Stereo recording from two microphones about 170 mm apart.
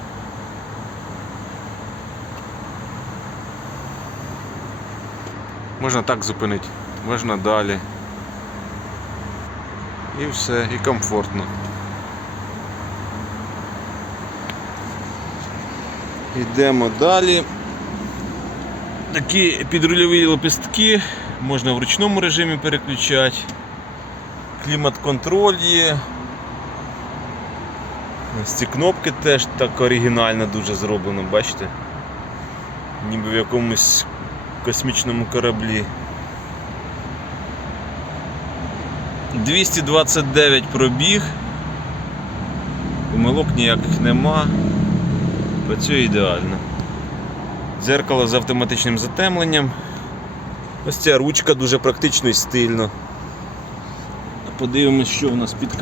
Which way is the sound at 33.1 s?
10° right (ahead or behind).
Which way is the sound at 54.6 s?
50° right (ahead or behind).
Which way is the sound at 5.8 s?
5° left (ahead or behind).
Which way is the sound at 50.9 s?
10° right (ahead or behind).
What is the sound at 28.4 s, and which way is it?
Speech, 15° right (ahead or behind).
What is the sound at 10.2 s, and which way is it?
Speech, 5° left (ahead or behind).